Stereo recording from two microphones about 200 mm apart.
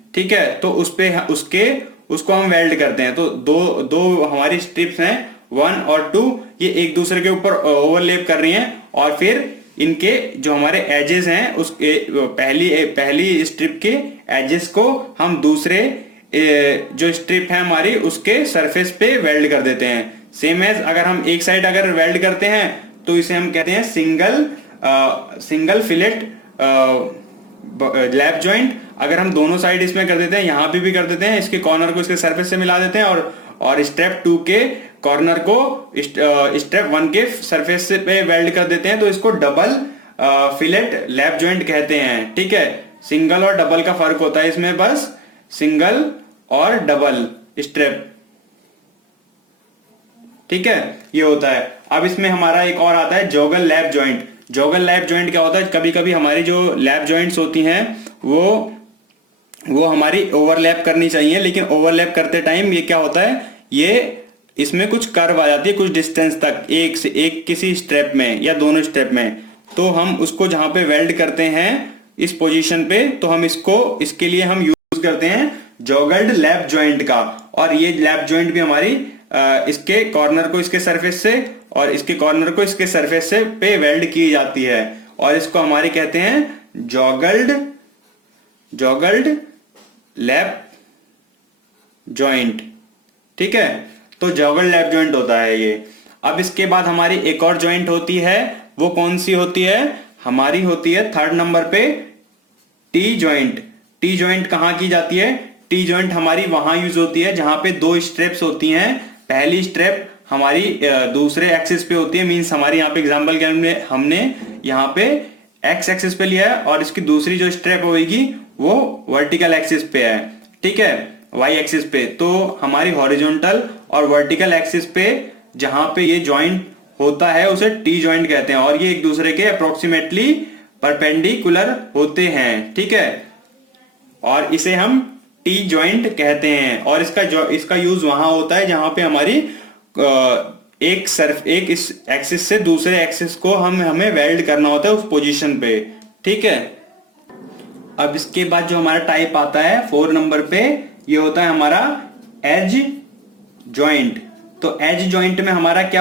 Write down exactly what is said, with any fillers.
ठीक है, तो उस पे उसके उसको हम वेल्ड करते हैं। तो दो दो हमारी स्ट्रिप्स हैं वन और टू, ये एक दूसरे के ऊपर ओवरलैप कर रही हैं और फिर इनके जो हमारे एजेस हैं उसके पहली पहली स्ट्रिप के एजेस को हम दूसरे जो स्ट्रिप है हमारी उसके सरफेस पे वेल्ड कर देते हैं। सेम एज अगर हम एक साइड अगर वेल्ड करते हैं तो इसे हम कहते हैं single single fillet lap joint. अगर हम दोनों साइड इसमें कर देते हैं, यहाँ पे भी कर देते हैं, इसके कॉर्नर को इसके सरफेस से मिला देते हैं और और स्टेप टू के कॉर्नर को स्टेप वन के सरफेस से पे वेल्ड कर देते हैं, तो इसको डबल फिलेट लैप जॉइंट कहते हैं। ठीक है, सिंगल और डबल का फर्क होता है इसमें, बस सिंगल और डबल स्ट्रेप। ठीक है, ये होता है। अब इसमें हमारा एक और आता है जोगल लैप जॉइंट। जोगल लैप जॉइंट क्या होता है, कभी कभी हमारी जो लैप जॉइंट्स होती हैं वो वो हमारी ओवरलैप करनी चाहिए, लेकिन ओवरलैप करते टाइम ये क्या होता है, ये इसमें कुछ कर्व आ जाती है कुछ डिस्टेंस तक, एक से एक किसी स्ट्रेप में या दोनों स्ट्रेप में। तो हम उसको जहां पे वेल्ड करते हैं इस पोजीशन पे, तो हम इसको इसके लिए हम यूज करते हैं जोगल्ड लैप जॉइंट का। और ये लैप जॉइंट भी हमारी आ, इसके कॉर्नर को इसके सरफेस से और इसके कॉर्नर को इसके सरफेस से पे वेल्ड की जाती है, और इसको हमारे कहते हैं जोगल्ड जोगल्ड लैप जॉइंट। ठीक है, तो जोगल्ड लैप जॉइंट होता है ये। अब इसके बाद हमारी एक और जॉइंट होती है, वो कौन सी होती है, हमारी होती है थर्ड नंबर पे टी जॉइंट। टी जॉइंट कहां की जाती है, टी जॉइंट हमारी वहां यूज होती है जहां पे दो स्ट्रेप्स होती हैं। पहली स्ट्रेप हमारी दूसरे एक्सिस पे होती है, मींस हमारी यहाँ पे एग्जांपल के हमने हमने यहाँ पे एक्स एक्सिस पे लिया है और इसकी दूसरी जो स्ट्रेप होगी वो वर्टिकल एक्सिस पे है। ठीक है, वाई एक्सिस पे। तो हमारी हॉरिजॉन्टल और वर्टिकल एक्सिस पे जहां पे ये जॉइंट होता है उसे टी जॉइंट कहते हैं, और ये एक दूसरे के अप्रोक्सीमेटली परपेंडिकुलर होते हैं। ठीक है, और इसे हम टी जॉइंट कहते हैं। और इसका जो इसका यूज वहां होता है जहां पे हमारी एक सर्फ एक इस एक्सिस से दूसरे एक्सिस को हम हमें वेल्ड करना होता है उस पोजीशन पे। ठीक है, अब इसके बाद जो हमारा टाइप आता है फोर नंबर पे, ये होता है हमारा एज जॉइंट। तो एज जॉइंट में हमारा क्या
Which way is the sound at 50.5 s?
50° right (ahead or behind).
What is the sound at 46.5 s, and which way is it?
Speech, 45° right (ahead or behind).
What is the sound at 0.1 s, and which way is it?
Speech, 50° right (ahead or behind).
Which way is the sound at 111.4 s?
55° right (ahead or behind).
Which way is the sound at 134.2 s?
40° right (ahead or behind).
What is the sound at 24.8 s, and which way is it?
Speech, 55° right (ahead or behind).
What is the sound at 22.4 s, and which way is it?
Speech, 40° right (ahead or behind).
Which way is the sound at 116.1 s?
55° right (ahead or behind).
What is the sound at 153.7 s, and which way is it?
A man's voice, 55° right (ahead or behind).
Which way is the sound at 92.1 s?
45° right (ahead or behind).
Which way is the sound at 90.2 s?
45° right (ahead or behind).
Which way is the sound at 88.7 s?
50° right (ahead or behind).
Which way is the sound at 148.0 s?
45° right (ahead or behind).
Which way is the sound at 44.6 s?
45° right (ahead or behind).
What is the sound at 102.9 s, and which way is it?
Speech, 55° right (ahead or behind).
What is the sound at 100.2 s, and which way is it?
Speech, 50° right (ahead or behind).